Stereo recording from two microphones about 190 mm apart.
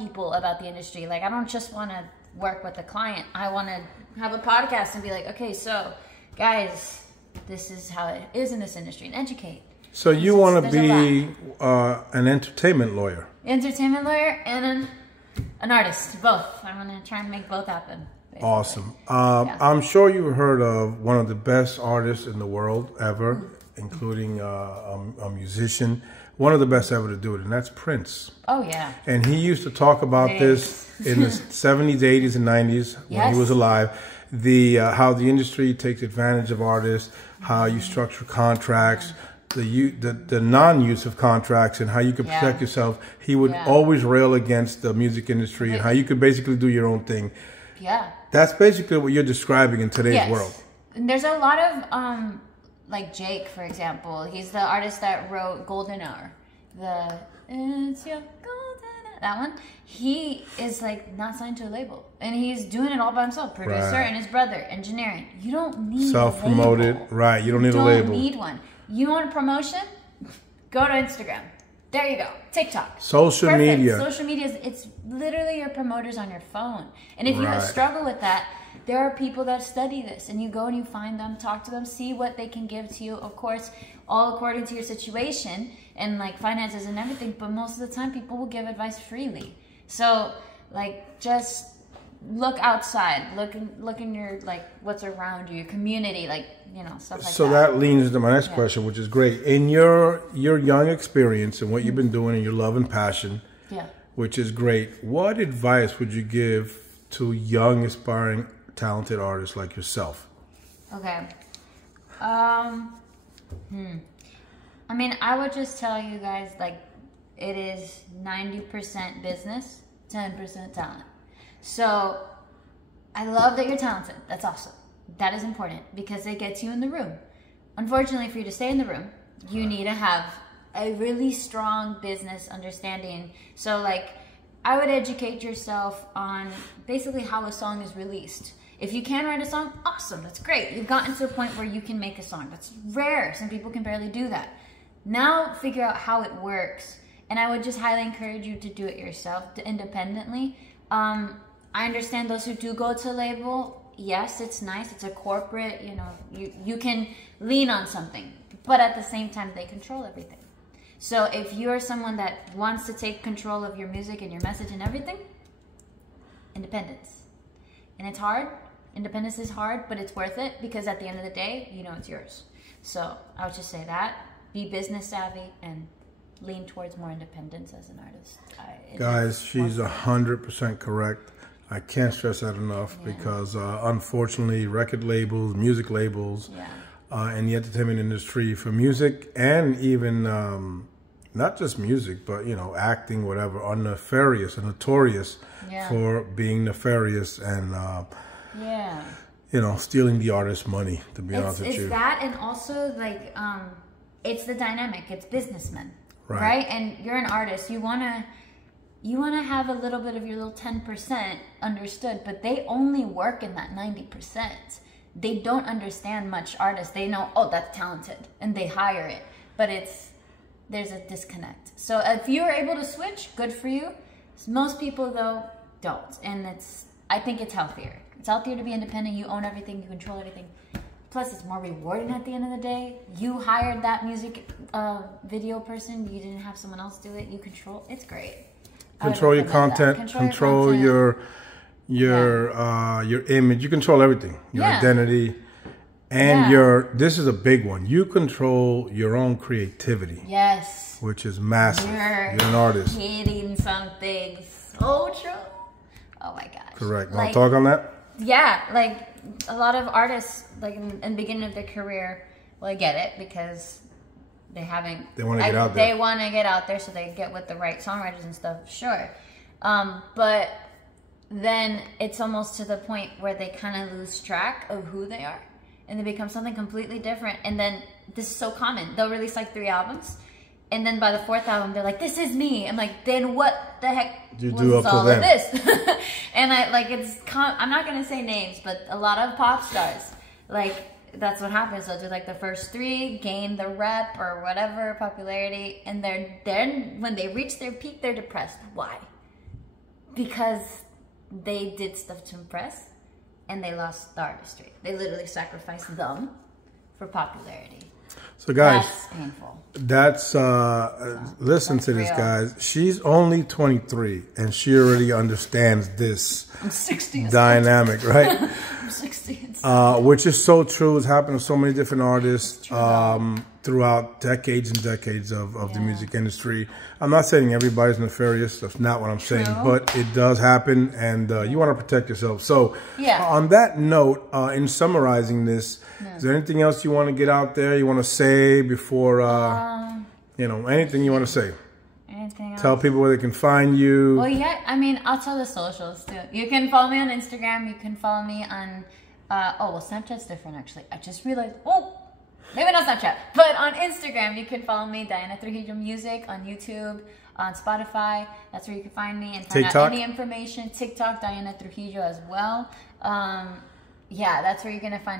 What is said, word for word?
people about the industry. Like, I don't just want to work with a client. I want to have a podcast and be like, okay, so guys, this is how it is in this industry, and educate. So you want to be uh, an entertainment lawyer? Entertainment lawyer and an, an artist, both. I'm going to try and make both happen. Basically. Awesome. Um, yeah. I'm sure you've heard of one of the best artists in the world ever, mm-hmm. including uh, a, a musician, one of the best ever to do it, and that's Prince. Oh, yeah. And he used to talk about Thanks. this in the seventies, eighties, and nineties when yes. he was alive, the uh, how the industry takes advantage of artists, how you structure contracts, the you, the, the non-use of contracts, and how you can protect yeah. yourself. He would yeah. always rail against the music industry okay. and how you could basically do your own thing. Yeah. That's basically what you're describing in today's yes. world. And there's a lot of, um, like Jake, for example. He's the artist that wrote Golden Hour. The It's Your Golden Hour. That one. He is like not signed to a label. And he's doing it all by himself. Producer right. and his brother. Engineering. You don't need Self-promoted. a label. Right. You don't need you a label. You don't need one. You want a promotion? Go to Instagram. There you go. TikTok. Social Perfect. media. Social media, is, it's literally your promoters on your phone. And if right. you struggle with that, there are people that study this. And you go and you find them, talk to them, see what they can give to you. Of course, all according to your situation and like finances and everything. But most of the time, people will give advice freely. So like just look outside. Look in, look in your, like, what's around you, your community, like, you know, stuff like so that. So that leads into my next yeah. question, which is great. In your your young experience and what mm-hmm. you've been doing and your love and passion, yeah, which is great, what advice would you give to young, aspiring, talented artists like yourself? Okay. Um, hmm. I mean, I would just tell you guys, like, it is ninety percent business, ten percent talent. So I love that you're talented. That's awesome. That is important because it gets you in the room. Unfortunately, for you to stay in the room, you need to have a really strong business understanding. So like, I would educate yourself on basically how a song is released. If you can write a song, awesome, that's great. You've gotten to a point where you can make a song. That's rare. Some people can barely do that. Now figure out how it works. And I would just highly encourage you to do it yourself, to independently. Um, I understand those who do go to label. Yes, it's nice. It's a corporate, you know, you, you can lean on something, but at the same time, they control everything. So if you're someone that wants to take control of your music and your message and everything, independence. And it's hard. Independence is hard, but it's worth it because at the end of the day, you know it's yours. So I would just say that. Be business savvy and lean towards more independence as an artist. I, Guys, she's one hundred percent correct. I can't stress that enough yeah. because uh, unfortunately record labels, music labels, yeah. uh, in the entertainment industry for music and even um, not just music, but, you know, acting, whatever, are nefarious and notorious yeah. for being nefarious and, uh, yeah. you know, stealing the artist's money, to be it's, honest with it's you. It's that, and also, like, um, it's the dynamic. It's businessmen, right? right? And you're an artist. You want to you want to have a little bit of your little ten percent understood, but they only work in that ninety percent. They don't understand much artists. They know, oh, that's talented, and they hire it. But it's, there's a disconnect. So if you're able to switch, good for you. Most people, though, don't. And it's, I think it's healthier. It's healthier to be independent. You own everything. You control everything. Plus, it's more rewarding at the end of the day. You hired that music uh, video person. You didn't have someone else do it. You control. It's great. Control your content. Control, control your your yeah. uh, your image. You control everything. Your yeah. identity, and yeah. your. This is a big one. You control your own creativity. Yes. Which is massive. You're, You're an artist. Hitting something so true. Oh my gosh. Correct. Want like, to talk on that? Yeah, like a lot of artists, like in, in the beginning of their career, well, I get it because they haven't. They want to get I, out there. They want to get out there, so they get with the right songwriters and stuff. Sure, um, but then it's almost to the point where they kind of lose track of who they are, and they become something completely different. And then this is so common. They'll release like three albums, and then by the fourth album, they're like, "This is me." I'm like, "Then what the heck?" You do up all to them. Of this? And I like it's I'm not gonna say names, but a lot of pop stars, like that's what happens. They'll do like the first three, gain the rep or whatever popularity, and they're then when they reach their peak, they're depressed. Why? Because they did stuff to impress, and they lost the artistry. They literally sacrificed them for popularity. So guys, that's painful. That's uh so, listen that's to this, real. guys. She's only twenty-three and she already understands this I'm sixty dynamic, right? I'm sixty. Uh, which is so true. It's happened to so many different artists um, throughout decades and decades of, of yeah. the music industry. I'm not saying everybody's nefarious. That's not what I'm true. saying, but it does happen, and uh, you want to protect yourself. So yeah. uh, on that note, uh, in summarizing this, yeah. is there anything else you want to get out there? You want to say before, uh, um, you know, anything you want to say? Anything else? Tell people where they can find you. Well, yeah, I mean, I'll tell the socials too. You can follow me on Instagram. You can follow me on, uh, oh, well, Snapchat's different actually. I just realized, oh, maybe not Snapchat, but on Instagram, you can follow me, Diana Trujillo Music, on YouTube, on Spotify. That's where you can find me and find TikTok. out any information. TikTok, Diana Trujillo as well. Um, yeah, that's where you're going to find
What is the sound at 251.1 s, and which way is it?
Speech, 15° right (ahead or behind).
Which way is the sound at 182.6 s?
10° right (ahead or behind).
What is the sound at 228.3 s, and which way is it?
A woman's voice, centre (ahead or behind).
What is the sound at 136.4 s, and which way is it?
Speech, 10° right (ahead or behind).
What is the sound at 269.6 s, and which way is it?
A woman's voice, 5° left (ahead or behind).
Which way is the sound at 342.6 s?
15° right (ahead or behind).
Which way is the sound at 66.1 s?
15° right (ahead or behind).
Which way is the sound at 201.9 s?
10° left (ahead or behind).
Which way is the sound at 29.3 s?
15° right (ahead or behind).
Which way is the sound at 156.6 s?
5° left (ahead or behind).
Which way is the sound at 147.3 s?
5° left (ahead or behind).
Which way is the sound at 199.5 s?
15° right (ahead or behind).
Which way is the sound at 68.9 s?
5° left (ahead or behind).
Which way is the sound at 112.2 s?
5° left (ahead or behind).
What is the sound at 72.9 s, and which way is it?
Speech, 15° right (ahead or behind).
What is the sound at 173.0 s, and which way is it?
A woman's voice, 5° left (ahead or behind).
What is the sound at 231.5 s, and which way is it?
A woman's voice, 5° left (ahead or behind).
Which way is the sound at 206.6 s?
5° left (ahead or behind).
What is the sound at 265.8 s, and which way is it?
A woman's voice, 5° left (ahead or behind).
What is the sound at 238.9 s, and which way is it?
A man's voice, 15° right (ahead or behind).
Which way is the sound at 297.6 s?
5° left (ahead or behind).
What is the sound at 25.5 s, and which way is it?
Speech, 15° right (ahead or behind).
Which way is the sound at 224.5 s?
5° left (ahead or behind).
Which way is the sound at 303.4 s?
10° left (ahead or behind).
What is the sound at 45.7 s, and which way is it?
A man's voice, 10° right (ahead or behind).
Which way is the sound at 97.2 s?
15° right (ahead or behind).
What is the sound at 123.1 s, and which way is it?
A woman's voice, centre (ahead or behind).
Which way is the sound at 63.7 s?
20° right (ahead or behind).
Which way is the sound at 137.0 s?
5° left (ahead or behind).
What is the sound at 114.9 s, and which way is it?
A woman's voice, 5° left (ahead or behind).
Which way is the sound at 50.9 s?
Centre (ahead or behind).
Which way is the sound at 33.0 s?
Centre (ahead or behind).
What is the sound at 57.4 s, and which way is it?
A woman's voice, 5° left (ahead or behind).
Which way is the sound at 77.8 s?
5° left (ahead or behind).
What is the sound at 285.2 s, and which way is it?
A woman's voice, 10° left (ahead or behind).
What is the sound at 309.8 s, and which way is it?
Speech, 15° right (ahead or behind).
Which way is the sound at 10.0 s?
10° right (ahead or behind).